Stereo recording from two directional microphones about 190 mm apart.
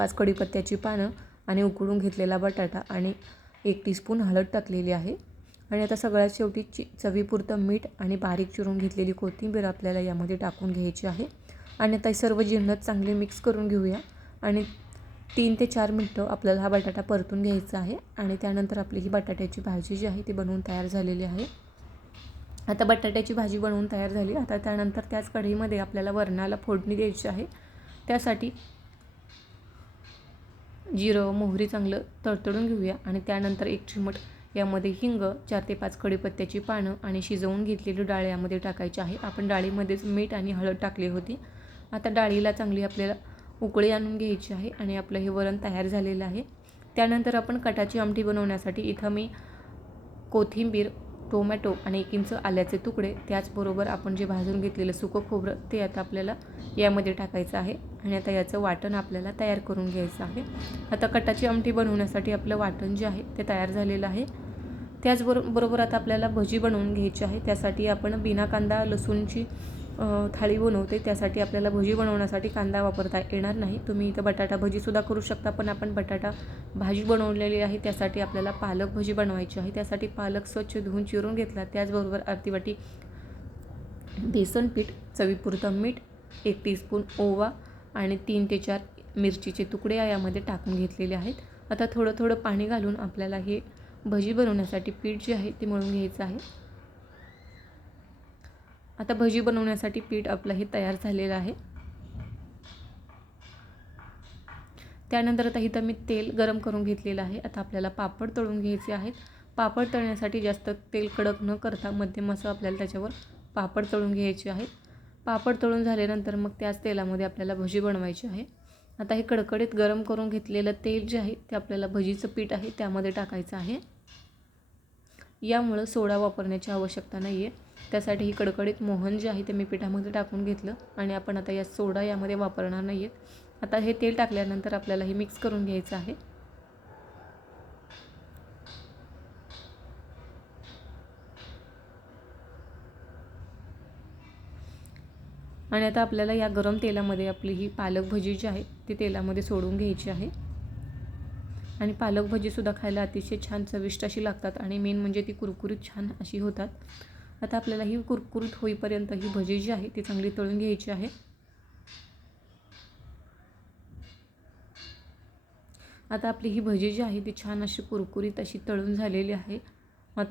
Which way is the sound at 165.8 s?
10° right (ahead or behind).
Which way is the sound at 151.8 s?
10° right (ahead or behind).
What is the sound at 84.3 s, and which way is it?
A woman's voice, 20° right (ahead or behind).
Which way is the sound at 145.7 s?
10° right (ahead or behind).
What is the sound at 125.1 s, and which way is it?
A woman's voice, 5° right (ahead or behind).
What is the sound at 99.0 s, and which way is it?
A woman's voice, 5° right (ahead or behind).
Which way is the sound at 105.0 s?
5° right (ahead or behind).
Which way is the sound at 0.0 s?
15° right (ahead or behind).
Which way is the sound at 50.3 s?
5° right (ahead or behind).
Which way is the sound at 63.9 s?
10° right (ahead or behind).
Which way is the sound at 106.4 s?
5° right (ahead or behind).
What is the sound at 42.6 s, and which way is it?
A woman's voice, 5° right (ahead or behind).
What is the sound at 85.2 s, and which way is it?
A woman's voice, 10° right (ahead or behind).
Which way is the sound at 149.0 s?
5° right (ahead or behind).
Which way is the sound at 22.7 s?
20° right (ahead or behind).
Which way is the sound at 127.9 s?
5° right (ahead or behind).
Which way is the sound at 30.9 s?
5° right (ahead or behind).